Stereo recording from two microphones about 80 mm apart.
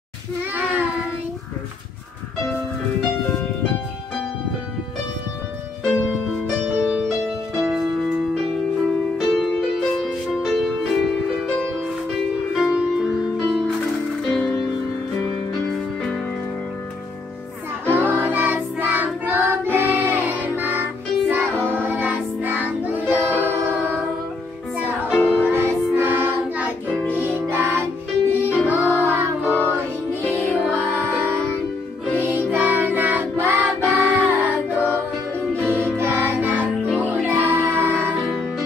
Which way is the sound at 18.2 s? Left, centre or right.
Right.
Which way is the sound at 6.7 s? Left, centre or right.
Centre.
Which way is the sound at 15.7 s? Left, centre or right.
Centre.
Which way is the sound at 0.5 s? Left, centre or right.
Right.